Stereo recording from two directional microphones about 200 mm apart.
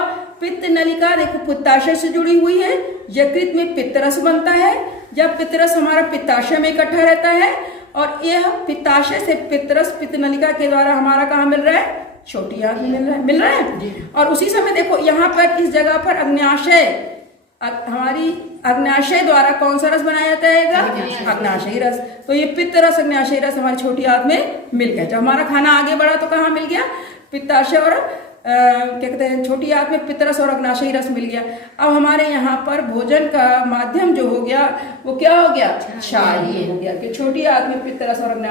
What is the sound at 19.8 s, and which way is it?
Speech, 55° left (ahead or behind).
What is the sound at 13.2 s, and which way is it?
A woman's voice, 55° left (ahead or behind).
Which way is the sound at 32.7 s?
55° left (ahead or behind).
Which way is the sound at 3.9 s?
55° left (ahead or behind).